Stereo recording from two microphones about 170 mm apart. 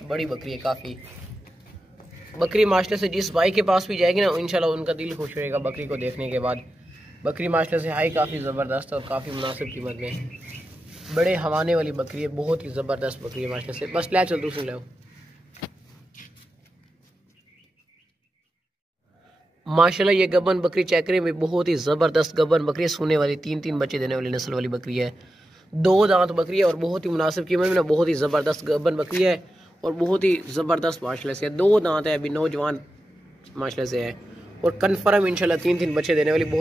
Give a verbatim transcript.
बड़ी बकरी है काफ़ी। बकरी माशाल्लाह से जिस भाई के पास भी जाएगी ना इंशाल्लाह उनका दिल खुश होएगा बकरी को देखने के बाद। बकरी माशाल्लाह से हाई काफ़ी ज़बरदस्त और काफ़ी मुनासिब कीमत में, बड़े हवाने वाली बकरी है, बहुत ही ज़बरदस्त बकरी है माशाल्लाह से। बस ले चल दूसरी ले माशाल्लाह। ये गबन बकरी चेक करें भी, बहुत ही ज़बरदस्त गबन बकरी है, सोने वाली, तीन तीन बच्चे देने वाली नस्ल वाली बकरी है, दो दांत बकरी है और बहुत ही मुनासिब कीमत में ना, बहुत ही ज़बरदस्त गबन बकरी है और बहुत ही ज़बरदस्त माशाल्लाह से दो दांत है, अभी नौजवान माशाल्लाह से है और कन्फर्म इंशाल्लाह तीन तीन बच्चे देने वाली।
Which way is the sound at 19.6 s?
5° right (ahead or behind).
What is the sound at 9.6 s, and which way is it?
Speech, 10° right (ahead or behind).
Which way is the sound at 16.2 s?
50° left (ahead or behind).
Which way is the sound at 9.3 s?
30° right (ahead or behind).